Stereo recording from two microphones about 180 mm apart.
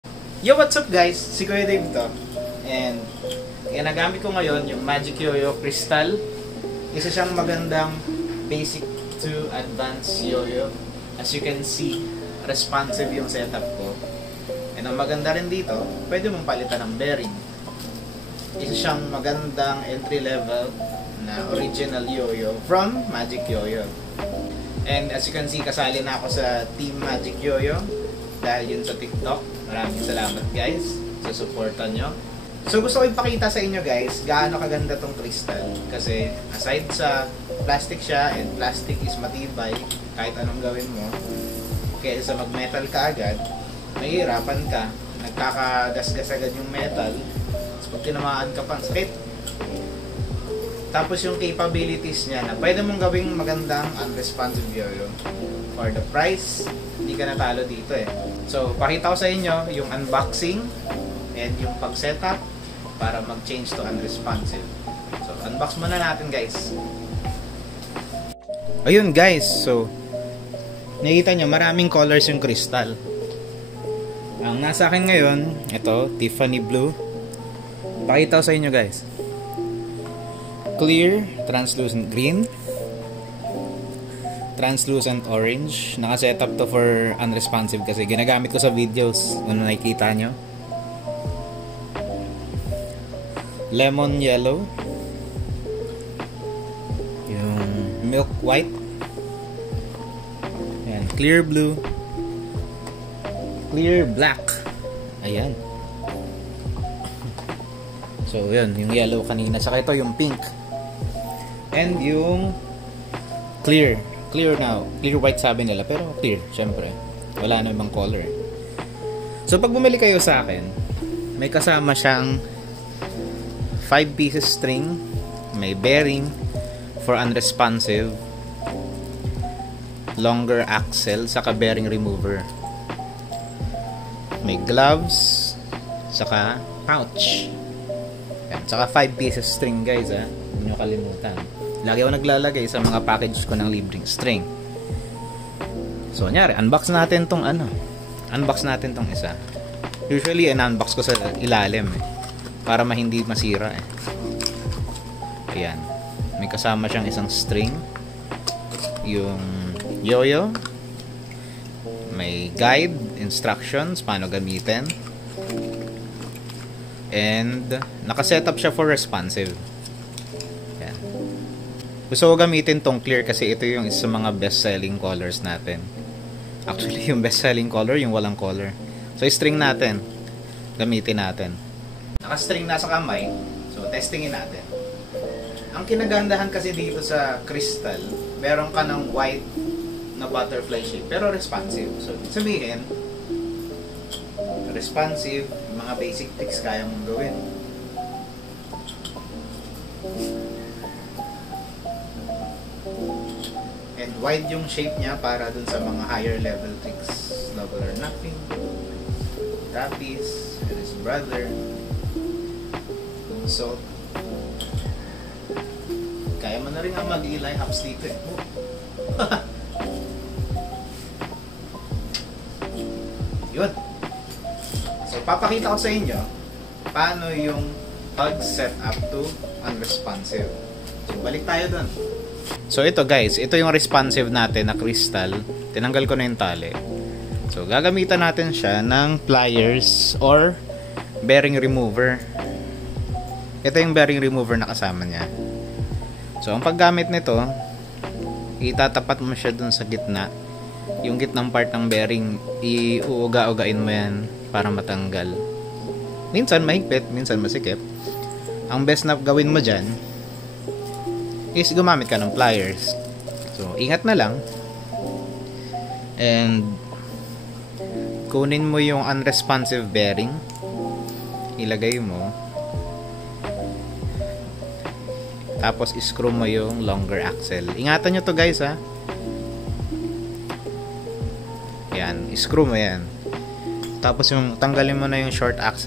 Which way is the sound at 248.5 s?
Centre (ahead or behind).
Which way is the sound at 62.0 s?
Centre (ahead or behind).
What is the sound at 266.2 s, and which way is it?
Speech, 50° left (ahead or behind).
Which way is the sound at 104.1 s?
65° right (ahead or behind).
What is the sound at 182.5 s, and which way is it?
Speech, centre (ahead or behind).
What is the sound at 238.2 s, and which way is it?
Speech, 5° left (ahead or behind).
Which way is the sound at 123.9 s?
5° right (ahead or behind).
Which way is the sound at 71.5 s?
75° left (ahead or behind).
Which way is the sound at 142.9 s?
10° right (ahead or behind).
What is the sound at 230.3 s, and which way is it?
Speech, centre (ahead or behind).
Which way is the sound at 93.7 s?
40° right (ahead or behind).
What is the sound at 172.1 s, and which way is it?
Speech, 5° left (ahead or behind).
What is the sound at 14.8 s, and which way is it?
Speech, centre (ahead or behind).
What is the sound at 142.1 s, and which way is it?
Speech, 30° right (ahead or behind).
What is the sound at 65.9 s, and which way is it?
Speech, centre (ahead or behind).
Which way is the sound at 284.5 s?
20° left (ahead or behind).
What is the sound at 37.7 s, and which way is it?
Speech, 5° left (ahead or behind).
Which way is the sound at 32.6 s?
5° left (ahead or behind).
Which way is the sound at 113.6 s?
40° right (ahead or behind).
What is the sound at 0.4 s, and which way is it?
Speech, centre (ahead or behind).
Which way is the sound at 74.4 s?
55° right (ahead or behind).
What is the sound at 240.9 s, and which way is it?
Speech, 5° right (ahead or behind).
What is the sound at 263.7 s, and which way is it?
Speech, 5° left (ahead or behind).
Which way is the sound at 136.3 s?
75° left (ahead or behind).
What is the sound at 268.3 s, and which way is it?
Speech, centre (ahead or behind).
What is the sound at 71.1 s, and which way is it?
Speech, 80° left.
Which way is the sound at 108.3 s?
60° right (ahead or behind).